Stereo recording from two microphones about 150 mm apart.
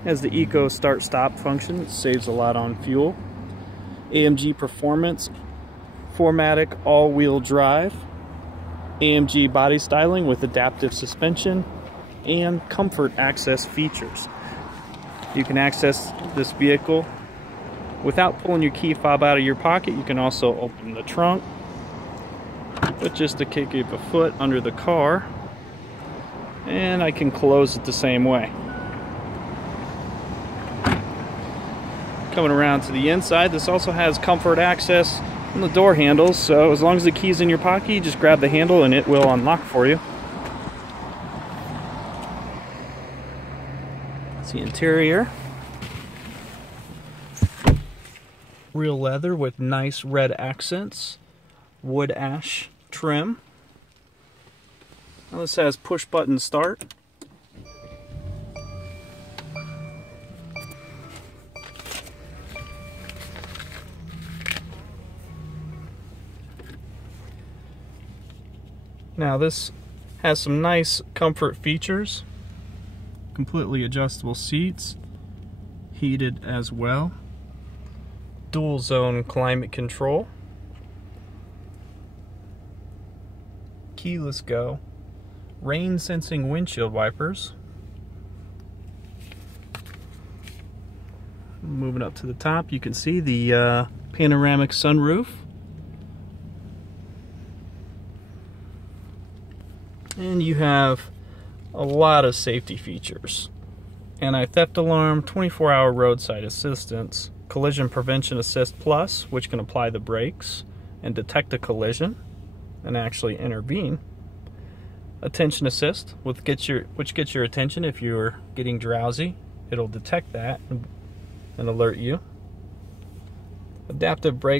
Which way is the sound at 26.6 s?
5° right (ahead or behind).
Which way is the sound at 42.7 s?
90° right.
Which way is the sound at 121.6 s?
25° right (ahead or behind).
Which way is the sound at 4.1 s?
35° right (ahead or behind).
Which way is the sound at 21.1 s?
15° right (ahead or behind).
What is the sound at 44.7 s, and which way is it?
Speech, 5° right (ahead or behind).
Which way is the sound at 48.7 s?
Centre (ahead or behind).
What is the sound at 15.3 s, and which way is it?
Speech, 15° right (ahead or behind).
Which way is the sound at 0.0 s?
15° right (ahead or behind).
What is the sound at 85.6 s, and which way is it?
A man's voice, 5° right (ahead or behind).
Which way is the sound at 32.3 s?
Centre (ahead or behind).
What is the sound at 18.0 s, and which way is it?
Speech, 10° right (ahead or behind).